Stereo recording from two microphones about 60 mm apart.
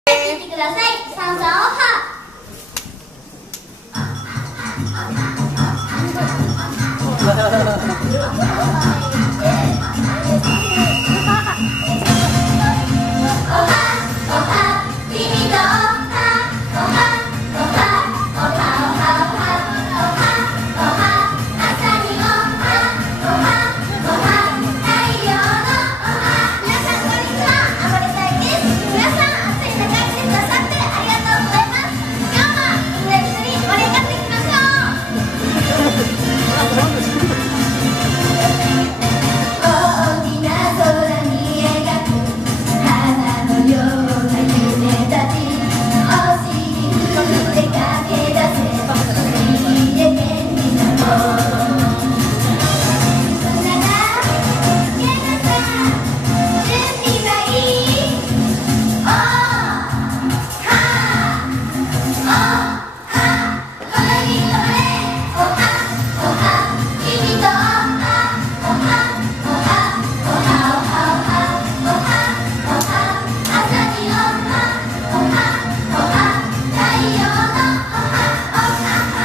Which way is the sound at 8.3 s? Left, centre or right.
Centre.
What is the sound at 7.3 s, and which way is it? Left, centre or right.
Speech, right.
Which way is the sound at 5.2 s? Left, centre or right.
Right.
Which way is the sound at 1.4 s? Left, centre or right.
Right.